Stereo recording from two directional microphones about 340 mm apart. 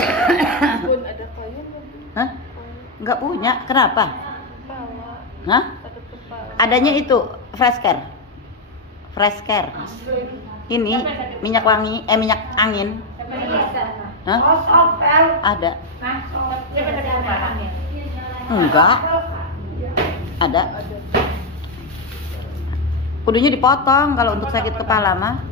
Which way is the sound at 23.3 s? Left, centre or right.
Centre.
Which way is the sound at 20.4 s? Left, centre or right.
Centre.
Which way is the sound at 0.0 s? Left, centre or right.
Centre.